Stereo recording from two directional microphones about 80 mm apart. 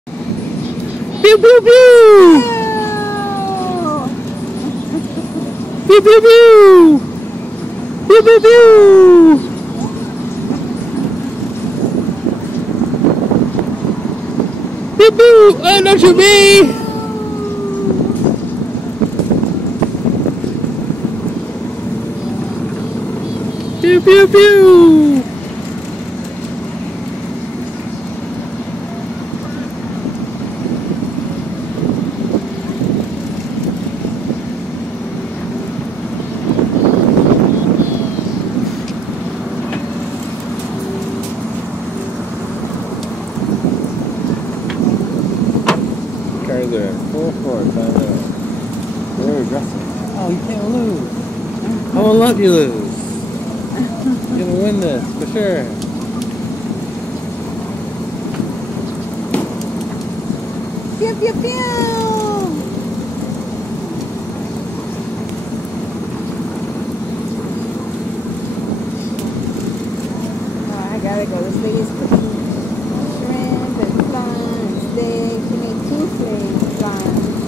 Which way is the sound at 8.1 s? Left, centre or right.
Centre.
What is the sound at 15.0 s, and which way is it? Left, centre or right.
Speech, centre.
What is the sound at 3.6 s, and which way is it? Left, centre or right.
Cat, left.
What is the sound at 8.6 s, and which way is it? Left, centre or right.
Speech, centre.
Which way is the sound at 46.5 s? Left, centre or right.
Left.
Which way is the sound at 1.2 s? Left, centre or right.
Centre.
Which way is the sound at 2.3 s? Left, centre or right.
Left.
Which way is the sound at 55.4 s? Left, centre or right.
Left.